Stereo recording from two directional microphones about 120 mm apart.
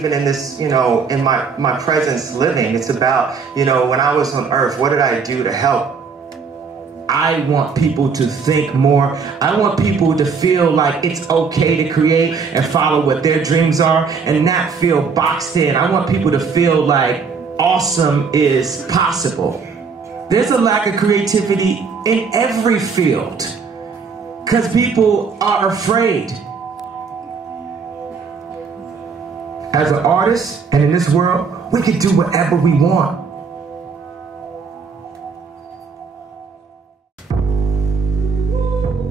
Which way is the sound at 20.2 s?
30° right (ahead or behind).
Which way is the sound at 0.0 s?
30° right (ahead or behind).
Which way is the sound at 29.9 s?
30° right (ahead or behind).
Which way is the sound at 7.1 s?
30° right (ahead or behind).